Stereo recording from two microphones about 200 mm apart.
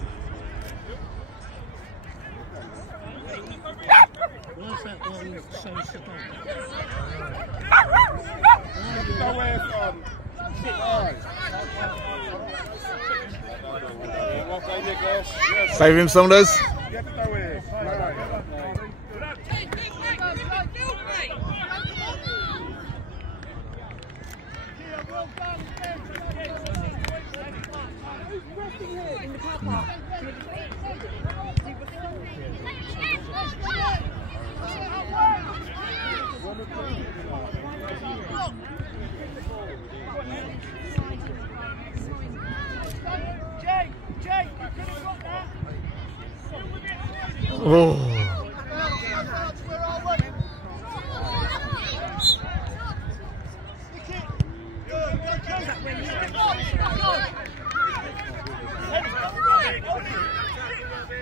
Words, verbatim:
Where's that one that shows the dog? Nowhere from. Save him, Saunders. No. Oh.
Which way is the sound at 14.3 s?
25° left (ahead or behind).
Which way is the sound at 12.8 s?
50° right (ahead or behind).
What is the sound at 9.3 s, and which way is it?
Speech, 40° left (ahead or behind).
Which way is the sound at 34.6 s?
45° right (ahead or behind).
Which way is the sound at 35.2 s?
45° right (ahead or behind).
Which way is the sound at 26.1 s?
35° left (ahead or behind).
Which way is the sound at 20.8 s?
40° left (ahead or behind).